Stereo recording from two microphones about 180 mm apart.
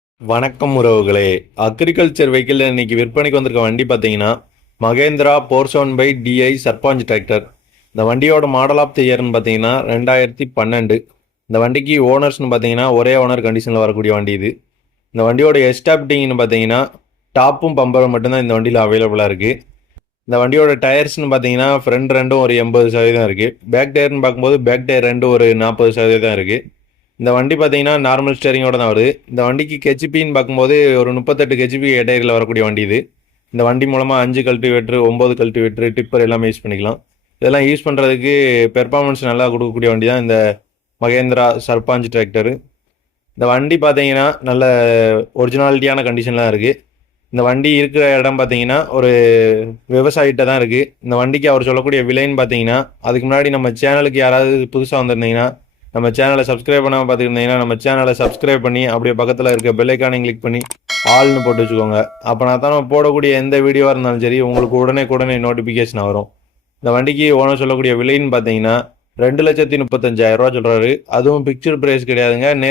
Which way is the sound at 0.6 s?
25° left (ahead or behind).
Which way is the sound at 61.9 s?
35° left (ahead or behind).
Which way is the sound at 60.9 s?
Centre (ahead or behind).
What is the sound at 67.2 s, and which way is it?
Speech, 35° left (ahead or behind).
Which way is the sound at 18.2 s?
30° left (ahead or behind).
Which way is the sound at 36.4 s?
35° left (ahead or behind).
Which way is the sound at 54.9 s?
35° left (ahead or behind).